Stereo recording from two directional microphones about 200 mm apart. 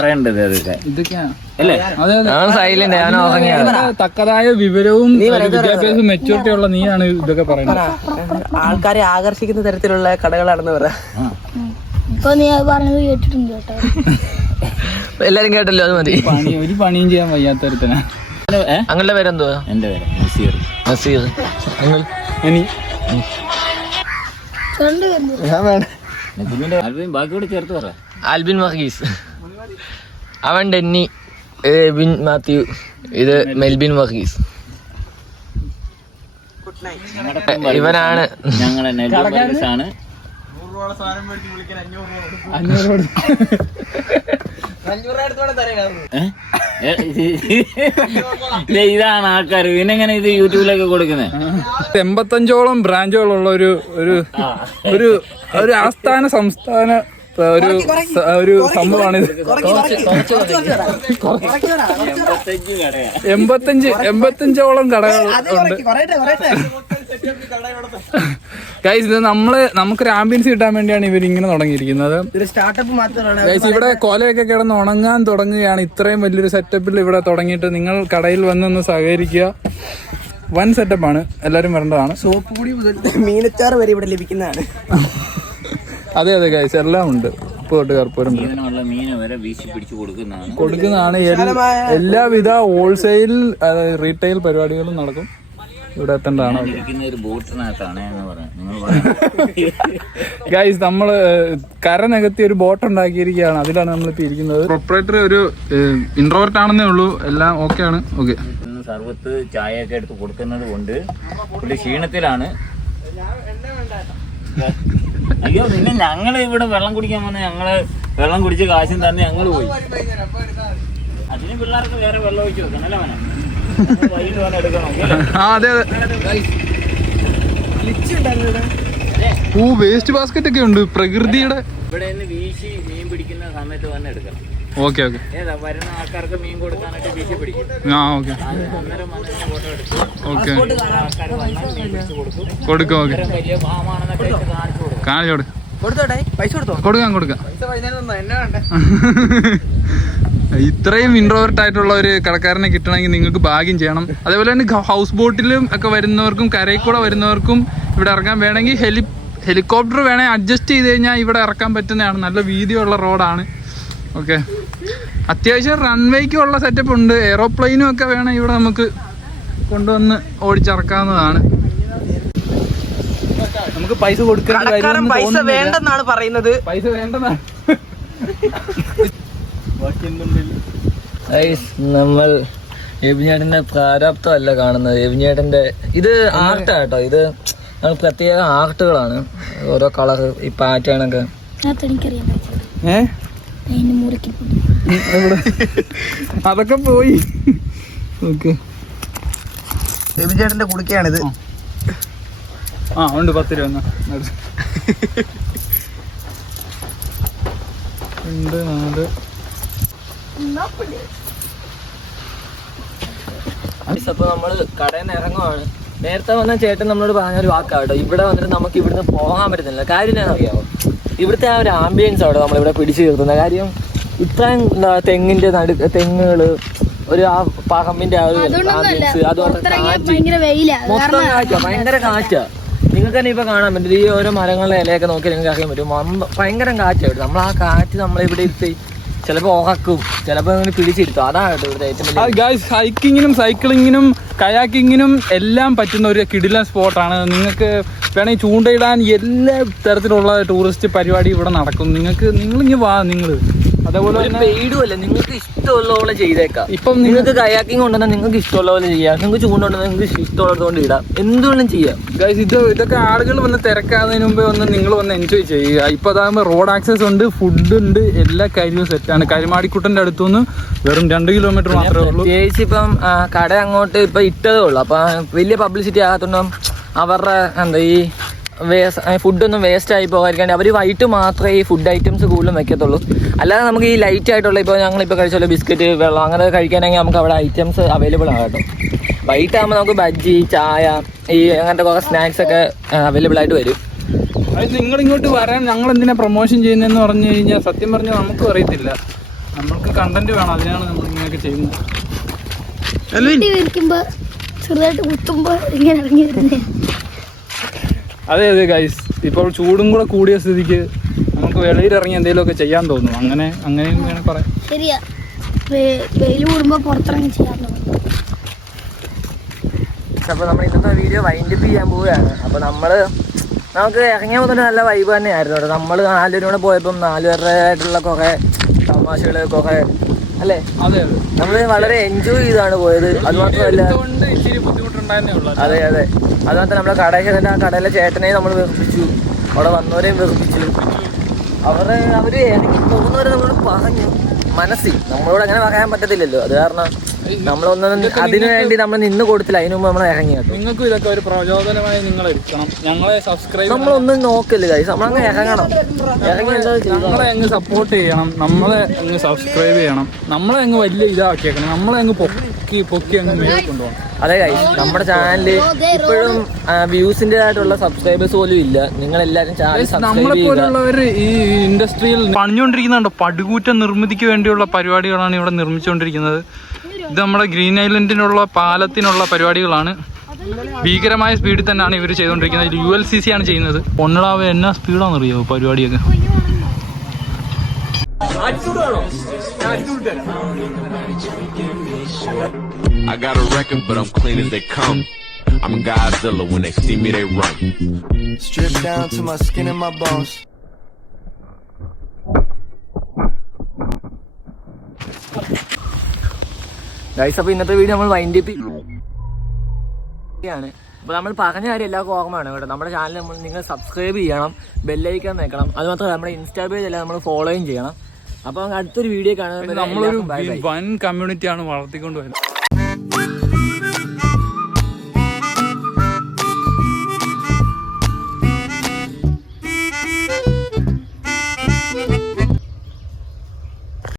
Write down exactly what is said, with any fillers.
തക്കതായ വിവരവും വിദ്യാഭ്യാസവും മെച്ചൂരിറ്റി ഉള്ള നീയാണ് ഇതൊക്കെ പറയുന്നത്. ആൾക്കാരെ ആകർഷിക്കുന്ന തരത്തിലുള്ള കടകളാണെന്ന് പറയാം. എല്ലാരും കേട്ടല്ലോ, അത് മതി. പണി ഒരു പണിയും ചെയ്യാൻ വയ്യാത്ത ഒരുത്തനാ. അങ്ങളുടെ പേരെന്തുവാ? എന്റെ പേര് നസീർ. നസീർ. ബാക്കിയോട് ചേർത്ത് പറ. ആൽബിൻ വർഗീസ്, അവൻ ഡെന്നി, എബിൻ മാത്യു, ഇത് മെൽബിൻ വർഗീസ്. ഇവനാണ് ഞങ്ങളെ നെല്ലാണ്. ഇതാണ് ആൾക്കാർ പിന്നെങ്ങനെ ഇത് യൂട്യൂബിലൊക്കെ കൊടുക്കുന്നത്. എൺപത്തഞ്ചോളം ബ്രാഞ്ചുകളുള്ള ഒരു ഒരു ഒരു ആസ്ഥാന സംസ്ഥാന ഒരു ഒരു സംഭവമാണിത്. എൺപത്തഞ്ച് എൺപത്തഞ്ചോളം കടകൾ ഉണ്ട്. ഗൈസ്, ഇത് നമ്മള് നമുക്കൊരു ആംബിയൻസ് കിട്ടാൻ വേണ്ടിയാണ് ഇവർ ഇങ്ങനെ തുടങ്ങിയിരിക്കുന്നത്. ഗൈസ്, ഇവിടെ കൊലയൊക്കെ കിടന്ന് ഉണങ്ങാൻ തുടങ്ങുകയാണ്. ഇത്രയും വലിയൊരു സെറ്റപ്പിൽ ഇവിടെ തുടങ്ങിയിട്ട് നിങ്ങൾ കടയിൽ വന്നൊന്ന് സഹകരിക്കുക. വൻ സെറ്റപ്പാണ്, എല്ലാരും വരേണ്ടതാണ്. സോപ്പ് പൊടി മുതൽ മീനച്ചാറ് വരെ ഇവിടെ ലഭിക്കുന്നതാണ്. അതെ അതെ ഗൈസ്, എല്ലാം ഉണ്ട്. ഉപ്പ് തൊട്ട് കർപ്പൂരം കൊടുക്കുന്നതാണ്. എല്ലാവിധ ഹോൾസെയിൽ റീറ്റെയിൽ പരിപാടികളും നടക്കും. ഇവിടെ എത്തേണ്ടതാണ് ഗൈസ്. നമ്മള് കര നികത്തി ഒരു ബോട്ട് ഉണ്ടാക്കിയിരിക്കുകയാണ്. അതിലാണ് നമ്മളിപ്പോ ഇരിക്കുന്നത്. പ്രൊപ്പറേറ്റർ ഒരു ഇൻട്രോവേർട്ട് ആണെന്നേ ഉള്ളൂ. എല്ലാം ഓക്കെ ആണ്. ഓക്കെ, സർവത്ത് ചായ ഒക്കെ എടുത്ത് കൊടുക്കുന്നത് കൊണ്ട് പുള്ളി ക്ഷീണത്തിലാണ്. അയ്യോ, പിന്നെ ഞങ്ങള് ഇവിടെ വെള്ളം കുടിക്കാൻ വന്ന് ഞങ്ങള് വെള്ളം കുടിച്ച് കാശും തന്നെ ഞങ്ങള് പോയി. അതിന് പിള്ളേർക്ക് വേറെ വെള്ളം ഒഴിച്ചു വെക്കണം അല്ലേ വേണം. ഓ, വേസ്റ്റ് ബാസ്കറ്റ് ഒക്കെ ഉണ്ട്. പ്രകൃതിയുടെ ഇവിടെ വീശി മീൻ പിടിക്കുന്ന സമയത്ത് വന്ന് എടുക്കണം. ഓക്കെ ഓക്കെ, വരുന്ന ആൾക്കാർക്ക് മീൻ കൊടുക്കാനായിട്ട് വീശി പിടിക്കും. ആ ഓക്കെ, അന്നേരം ഫോട്ടോ എടുക്കും. ആൾക്കാർ വന്നാൽ മീൻ പിടിച്ച് കൊടുക്കും. കൊടുക്കും. ഓക്കെ, വലിയ ഫാമാണെന്നൊക്കെ കാണിച്ചു കൊടുക്കും. കാണിച്ചു കൊടുക്കും. കൊടുത്തോട്ടെ, പൈസ കൊടുത്തോ? കൊടുക്കാം കൊടുക്കാം. ഇത്രയും ഇൻട്രോവേർട്ട് ആയിട്ടുള്ള ഒരു കടക്കാരനെ കിട്ടണമെങ്കിൽ നിങ്ങൾക്ക് ഭാഗ്യം ചെയ്യണം. അതേപോലെ തന്നെ ഹൗസ് ബോട്ടിലും ഒക്കെ വരുന്നവർക്കും കരയിൽ കൂടെ വരുന്നവർക്കും ഇവിടെ ഇറങ്ങാൻ വേണമെങ്കിൽ ഹെലി ഹെലികോപ്റ്റർ വേണമെങ്കിൽ അഡ്ജസ്റ്റ് ചെയ്ത് കഴിഞ്ഞാൽ ഇവിടെ ഇറക്കാൻ പറ്റുന്നതാണ്. നല്ല വീതിയുള്ള റോഡാണ്. ഓക്കെ, അത്യാവശ്യം റൺവേക്കും ഉള്ള സെറ്റപ്പ് ഉണ്ട്. എയറോപ്ലെയിനും ഒക്കെ വേണം ഇവിടെ നമുക്ക് കൊണ്ടുവന്ന് ഓടിച്ചിറക്കാവുന്നതാണ്. നമുക്ക് പൈസ കൊടുക്കാൻ പൈസ വേണ്ടെന്നാണ് പറയുന്നത്. പൈസ വേണ്ടെന്നാണ്. നമ്മൾ എബിഞ്ഞേട്ടന്റെ പ്രാരാബ്ദമല്ല കാണുന്നത്. എബിഞ്ഞേട്ടന്റെ ഇത് ആർട്ടാട്ടോ. ഇത് പ്രത്യേക ആർട്ടുകളാണ്. ഓരോ കളർ, ഈ പാറ്റേൺ ഒക്കെ. അതൊക്കെ പോയി. ഓക്കെ, എബിഞ്ഞേട്ടന്റെ കുടുക്കയാണിത്. ആ ഉണ്ട്, പത്ത് രൂപ ഉണ്ട്. നാല് അപ്പൊ നമ്മള് കടയിൽ നിന്ന് ഇറങ്ങുവാണ്. നേരത്തെ വന്ന ചേട്ടൻ നമ്മളോട് പറഞ്ഞൊരു വാക്കാട്ടോ, ഇവിടെ വന്നിട്ട് നമുക്ക് ഇവിടുന്ന് പോകാൻ പറ്റുന്നില്ല. കാര്യം ഞാൻ അറിയാമോ, ഇവിടുത്തെ ആ ഒരു ആംബിയൻസ് അവിടെ നമ്മളിവിടെ പിടിച്ചു നിർത്തുന്ന കാര്യം. ഇത്രയും തെങ്ങിന്റെ നടു തെങ്ങുകള് ഒരു ആ പറമ്പിന്റെ ആ ഒരു മൊത്തം കാറ്റാ, ഭയങ്കര കാറ്റാ. നിങ്ങൾക്ക് തന്നെ ഇപ്പൊ കാണാൻ പറ്റും ഈ ഓരോ മരങ്ങളുടെ ഇലയൊക്കെ നോക്കി നിങ്ങൾക്ക് അറിയാൻ പറ്റും. ഭയങ്കര കാറ്റാ ഇവിടെ. നമ്മൾ ആ കാറ്റ് നമ്മളിവിടെ ഇരുത്തി ചിലപ്പോ ഉറക്കും, ചിലപ്പോ അങ്ങനെ പിടിച്ചിരുത്തും. അതാണ് ഇവിടുത്തെ ഏറ്റവും വലിയ. ഹൈക്കിങ്ങിനും സൈക്ലിങ്ങിനും കയാക്കിങ്ങിനും എല്ലാം പറ്റുന്ന ഒരു കിടിലൻ സ്പോട്ടാണ്. നിങ്ങൾക്ക് വേണമെങ്കിൽ ചൂണ്ടയിടാൻ എല്ലാ തരത്തിലുള്ള ടൂറിസ്റ്റ് പരിപാടി ഇവിടെ നടക്കും. നിങ്ങൾക്ക് നിങ്ങളിങ്ങ് വാ. നിങ്ങൾ അതേപോലെ പെയ്ഡുമല്ല, നിങ്ങൾക്ക് ഇഷ്ടമുള്ള പോലെ ചെയ്തേക്കാം. ഇപ്പം നിങ്ങൾക്ക് കയാക്കിങ് ഉണ്ടെന്നാൽ നിങ്ങൾക്ക് ഇഷ്ടമുള്ള പോലെ ചെയ്യാം. നിങ്ങൾക്ക് ചൂണ്ടുണ്ടെന്നാൽ നിങ്ങൾക്ക് ഇഷ്ടമുള്ളതുകൊണ്ട് ഇടാം, എന്തുകൊണ്ടും ചെയ്യാം. ഗൈസ് ഇത് ഇതൊക്കെ ആളുകൾ വന്ന് തിരക്കാതിന് മുമ്പേ വന്ന് നിങ്ങൾ വന്ന് എൻജോയ് ചെയ്യുക. ഇപ്പം അതാകുമ്പോൾ റോഡ് ആക്സസ് ഉണ്ട്, ഫുഡ് ഉണ്ട്, എല്ലാ കാര്യവും സെറ്റാണ്. കരുമാടിക്കുട്ടൻ്റെ അടുത്തുനിന്ന് വെറും രണ്ട് കിലോമീറ്റർ മാത്രമേ ഉള്ളൂ. പ്രത്യേകിച്ച് ഇപ്പം കട അങ്ങോട്ട് ഇപ്പം ഇട്ടതേ ഉള്ളൂ. അപ്പം വലിയ പബ്ലിസിറ്റി ആകാത്തോണ്ടും അവരുടെ എന്താ ഈ വേസ്റ്റ് ഫുഡൊന്നും വേസ്റ്റ് ആയി പോകാതിരിക്കാണ്ട് അവർ വൈകിട്ട് മാത്രമേ ഈ ഫുഡ് ഐറ്റംസ് കൂടുതലും വെക്കത്തുള്ളൂ. അല്ലാതെ നമുക്ക് ഈ ലൈറ്റ് ആയിട്ടുള്ള ഇപ്പോൾ ഞങ്ങളിപ്പോൾ കഴിച്ചുള്ള ബിസ്ക്കറ്റ്, വെള്ളം അങ്ങനെ കഴിക്കാനെങ്കിൽ നമുക്ക് അവിടെ ഐറ്റംസ് അവൈലബിൾ ആകട്ടോ. വൈകിട്ടാകുമ്പോൾ നമുക്ക് ബജ്ജി, ചായ, ഈ അങ്ങനത്തെ കുറേ സ്നാക്സ് ഒക്കെ അവൈലബിൾ ആയിട്ട് വരും. അത് നിങ്ങളിങ്ങോട്ട് വരാൻ ഞങ്ങൾ എന്തിനാ പ്രൊമോഷൻ ചെയ്യുന്നതെന്ന് പറഞ്ഞു കഴിഞ്ഞാൽ സത്യം പറഞ്ഞാൽ നമുക്കും അറിയത്തില്ല. നമ്മൾക്ക് കണ്ടന്റ് വേണം, അതിനാണ് നമ്മൾ ഇങ്ങനെയൊക്കെ ചെയ്യുന്നത്. ചെറുതായിട്ട് കുത്തുമ്പോൾ ഇങ്ങനെ ഇറങ്ങി വരുന്നത്. അതെ അതെ ഗൈസ്, ഇപ്പോൾ ചൂടും കൂടെ കൂടിയ സ്ഥിതിക്ക് നമുക്ക് വെളിയിലിറങ്ങി എന്തെങ്കിലുമൊക്കെ ചെയ്യാൻ തോന്നും. അങ്ങനെ അങ്ങനെയും വേണം പറയാം. ശരിയാ, വെയിൽ കൂടുമ്പോൾ പുറത്തിറങ്ങി ചെയ്യാൻ തോന്നും. അപ്പോൾ നമ്മൾ ഇന്നത്തെ വീഡിയോ വൈൻഡപ്പ് ചെയ്യാൻ പോവുകയാണ്. അപ്പോൾ നമ്മൾ നമുക്ക് ഇറങ്ങിയ മുതൽ നല്ല വൈബ് തന്നെയായിരുന്നു കേട്ടോ. നമ്മൾ നാലുപേരും കൂടെ പോയപ്പം നാലുപേരുടേതായിട്ടുള്ള കുറേ തമാശകൾ കുറേ അല്ലേ. അതെ അതെ, നമ്മൾ വളരെ എൻജോയ് ചെയ്താണ് പോയത്. അത് മാത്രമല്ല ഇച്ചിരി ബുദ്ധിമുട്ടുണ്ടായിരുന്നേ ഉള്ളൂ. അതെ അതെ, അതുപോലെ നമ്മളെ കടയിൽ തന്നെ ആ കടയിലെ ചേട്ടനെയും നമ്മൾ വെറുപ്പിച്ചു, അവിടെ വന്നവരെയും വെറുപ്പിച്ചു. അവരെ അവർ ഇറങ്ങി പോകുന്നവരെ നമ്മളോട് പറഞ്ഞു മനസ്സിൽ. നമ്മളോട് അങ്ങനെ പറയാൻ പറ്റത്തില്ലല്ലോ, അത് കാരണം നമ്മളൊന്നും അതിനു വേണ്ടി നമ്മൾ നിന്ന് കൊടുത്തില്ല. അതിന് മുമ്പ് നമ്മൾ ഇറങ്ങി കേട്ടോ. നിങ്ങൾക്ക് ഇതൊക്കെ ഒരു പ്രചോദനമായി നിങ്ങൾ എടുക്കണം. ഞങ്ങളെ സബ്സ്ക്രൈബ് നമ്മളൊന്നും നോക്കില്ല ഗൈസ്, നമ്മളങ്ങ് ഇറങ്ങണം. ഇറങ്ങി നമ്മളെ അങ്ങ് സപ്പോർട്ട് ചെയ്യണം, നമ്മളെ അങ്ങ് സബ്സ്ക്രൈബ് ചെയ്യണം, നമ്മളെ അങ്ങ് വലിയ ഇതാക്കിയേക്കണം, നമ്മളെ അങ്ങ് പൊക്കി പൊക്കി അങ്ങ് മേലെ കൊണ്ടുപോകണം. അതെ ഗൈസ്, നമ്മുടെ ചാനലിൽ ഇപ്പോഴും വ്യൂസിൻ്റെതായിട്ടുള്ള സബ്സ്ക്രൈബേഴ്സ് പോലും ഇല്ല. നിങ്ങളെല്ലാവരും ചാനൽ നമ്മളെ പോലുള്ളവർ ഈ ഇൻഡസ്ട്രിയിൽ പണിഞ്ഞുകൊണ്ടിരിക്കുന്നുണ്ടോ. പടുകൂറ്റ നിർമ്മിതിക്ക് വേണ്ടിയുള്ള പരിപാടികളാണ് ഇവിടെ നിർമ്മിച്ചുകൊണ്ടിരിക്കുന്നത്. ഇത് നമ്മുടെ ഗ്രീൻ ഐലൻഡിനുള്ള പാലത്തിനുള്ള പരിപാടികളാണ്. ഭീകരമായ സ്പീഡിൽ തന്നെയാണ് ഇവർ ചെയ്തുകൊണ്ടിരിക്കുന്നത്. യു എൽ സി സി ആണ് ചെയ്യുന്നത്. പൊന്നളാവ് എന്നാ സ്പീഡാണെന്ന് അറിയാമോ പരിപാടിയൊക്കെ. I got a record but I'm clean as they come. I'm a Godzilla, when they see me they run. Stripped down to my skin and my bones. Guys, അപ്പോൾ ഇന്നത്തെ video നമ്മൾ wind up ചെയ്യാണ്. അപ്പോൾ നമ്മൾ പറഞ്ഞ കാര്യം എല്ലാവർക്കും ഓർമ്മയാണ് കേട്ടോ. നമ്മുടെ ചാനൽ നമ്മൾ നിങ്ങൾ സബ്സ്ക്രൈബ് ചെയ്യണം, ബെല്ലൈക്കൺ വെക്കണം. അത് മാത്രമല്ല നമ്മുടെ ഇൻസ്റ്റാ പേജ് എല്ലാം നമ്മൾ ഫോളോയും ചെയ്യണം. അപ്പോൾ അടുത്തൊരു വീഡിയോ കാണാൻ നമ്മളൊരു വൻ കമ്മ്യൂണിറ്റിയാണ് വളർത്തിക്കൊണ്ട് വരുന്നത്.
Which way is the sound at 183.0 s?
25° left (ahead or behind).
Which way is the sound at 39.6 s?
Centre (ahead or behind).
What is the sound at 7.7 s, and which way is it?
Speech, 30° left (ahead or behind).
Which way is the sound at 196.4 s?
20° right (ahead or behind).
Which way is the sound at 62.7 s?
30° left (ahead or behind).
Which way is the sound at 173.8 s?
5° left (ahead or behind).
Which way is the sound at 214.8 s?
5° left (ahead or behind).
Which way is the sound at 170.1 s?
Centre (ahead or behind).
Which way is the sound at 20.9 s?
Centre (ahead or behind).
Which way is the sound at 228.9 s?
50° left (ahead or behind).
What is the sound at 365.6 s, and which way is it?
Speech, 25° right (ahead or behind).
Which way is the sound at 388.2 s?
Centre (ahead or behind).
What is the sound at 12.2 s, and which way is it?
A man's voice, centre (ahead or behind).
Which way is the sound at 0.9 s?
45° left (ahead or behind).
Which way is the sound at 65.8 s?
50° left (ahead or behind).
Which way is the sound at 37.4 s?
Centre (ahead or behind).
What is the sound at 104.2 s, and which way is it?
Speech, 15° right (ahead or behind).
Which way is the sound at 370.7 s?
5° right (ahead or behind).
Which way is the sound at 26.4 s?
25° left (ahead or behind).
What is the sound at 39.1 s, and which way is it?
A man's voice, 45° left (ahead or behind).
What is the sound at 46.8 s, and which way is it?
Speech, centre (ahead or behind).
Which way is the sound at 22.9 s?
5° left (ahead or behind).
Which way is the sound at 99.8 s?
5° right (ahead or behind).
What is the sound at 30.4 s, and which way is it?
Speech, centre (ahead or behind).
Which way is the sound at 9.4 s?
Centre (ahead or behind).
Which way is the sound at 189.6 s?
15° left (ahead or behind).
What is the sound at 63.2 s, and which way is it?
Speech, 10° right (ahead or behind).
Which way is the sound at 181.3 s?
50° left (ahead or behind).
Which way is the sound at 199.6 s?
Centre (ahead or behind).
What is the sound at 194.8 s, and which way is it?
Speech, centre (ahead or behind).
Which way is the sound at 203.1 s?
10° left (ahead or behind).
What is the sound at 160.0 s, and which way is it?
Speech, centre (ahead or behind).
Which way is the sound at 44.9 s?
55° left (ahead or behind).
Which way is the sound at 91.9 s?
15° right (ahead or behind).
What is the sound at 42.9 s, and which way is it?
A man's voice, 45° left (ahead or behind).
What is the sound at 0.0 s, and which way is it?
Speech, centre (ahead or behind).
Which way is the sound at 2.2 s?
10° left (ahead or behind).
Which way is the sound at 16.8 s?
45° left (ahead or behind).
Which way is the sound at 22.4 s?
Centre (ahead or behind).